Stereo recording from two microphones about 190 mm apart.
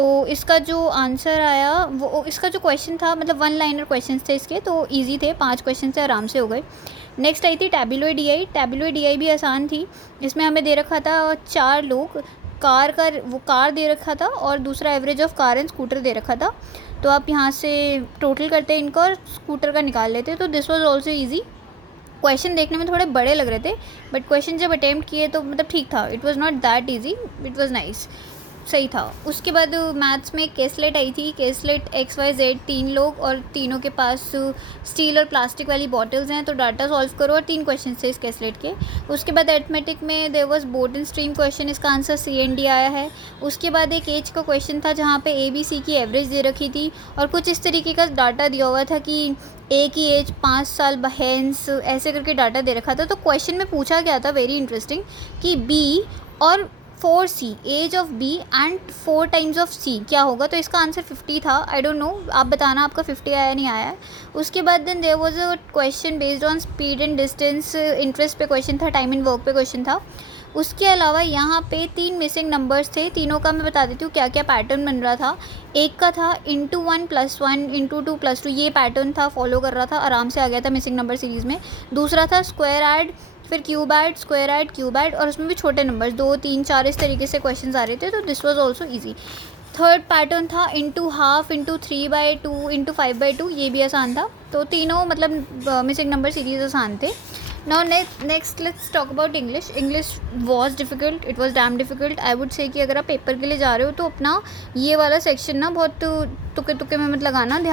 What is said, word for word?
तो इसका जो आंसर आया वो, इसका जो क्वेश्चन था मतलब वन लाइनर क्वेश्चंस थे इसके, तो इजी थे, पांच क्वेश्चन से आराम से हो गए। नेक्स्ट आई थी tabular D I. Tabular D I भी आसान थी। इसमें हमें दे रखा था चार लोग, कार का वो कार दे रखा था और दूसरा average of car and scooter दे रखा था। तो आप यहाँ से टोटल करते हैं इनका और स्कूटर का निकाल लेते। तो this was also easy. Question देखने में थोड़े बड़े लग रहे थे बट क्वेश्चन जब अटेम्प्ट किए तो मतलब ठीक था, it was not that easy, it was nice, सही था। उसके बाद मैथ्स में केसलेट आई थी। केसलेट एक्स वाई जेड तीन लोग और तीनों के पास स्टील और प्लास्टिक वाली बॉटल्स हैं, तो डाटा सॉल्व करो और तीन क्वेश्चन थे इस केसलेट के। उसके बाद अरिथमेटिक में there was boat and stream question, इसका आंसर सी एंड डी आया है। उसके बाद एक एज का क्वेश्चन था जहाँ पे ए बी सी की एवरेज दे रखी थी और कुछ इस तरीके का डाटा दिया हुआ था कि ए की एज पाँच साल बहन्स ऐसे करके डाटा दे रखा था। तो क्वेश्चन में पूछा गया था वेरी इंटरेस्टिंग कि बी और four C, as of B and four times of सी क्या होगा। तो इसका आंसर फिफ्टी था। आई डोंट नो, आप बताना आपका फिफ्टी आया नहीं आया है। उसके बाद then there was a question based on speed and distance, interest पे क्वेश्चन था, टाइम एंड वर्क पे क्वेश्चन था। उसके अलावा यहाँ पे तीन मिसिंग नंबर्स थे, तीनों का मैं बता देती हूँ क्या क्या पैटर्न बन रहा था। एक का था into one plus one into two plus two, ये पैटर्न था, फॉलो कर रहा था, आराम से आ गया था मिसिंग नंबर सीरीज़ में। दूसरा था स्क्वायर ऐड, फिर cube add, square add, cube add, और उसमें भी छोटे नंबर्स दो तीन चार इस तरीके से क्वेश्चंस आ रहे थे, तो this was also easy. Third pattern था into half into three by two into five by two, ये भी आसान था। तो तीनों मतलब मिसिंग नंबर सीरीज आसान थे। Now next let's talk about English. English was difficult, it was damn difficult. I would say कि अगर आप पेपर के लिए जा रहे हो तो अपना ये वाला सेक्शन ना बहुत तुक्के तुक्के में मत लगाना, ध्यान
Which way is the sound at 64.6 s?
25° right (ahead or behind).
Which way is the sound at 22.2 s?
20° right (ahead or behind).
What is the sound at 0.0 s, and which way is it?
A woman's voice, 20° right (ahead or behind).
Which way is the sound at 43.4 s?
25° right (ahead or behind).